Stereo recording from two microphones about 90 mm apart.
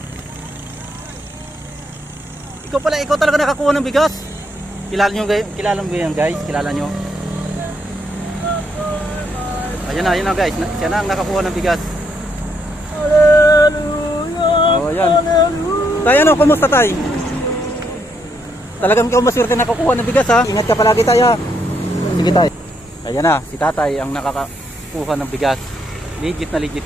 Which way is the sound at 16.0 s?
20° left (ahead or behind).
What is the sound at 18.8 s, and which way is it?
Speech, 25° left (ahead or behind).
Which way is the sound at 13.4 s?
40° left (ahead or behind).